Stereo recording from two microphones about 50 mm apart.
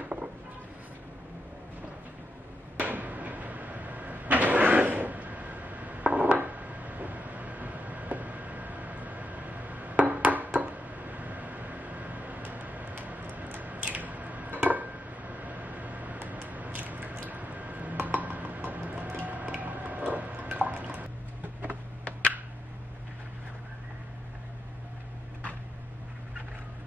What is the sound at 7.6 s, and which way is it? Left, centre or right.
Vehicle, right.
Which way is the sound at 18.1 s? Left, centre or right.
Right.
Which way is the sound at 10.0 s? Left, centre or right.
Right.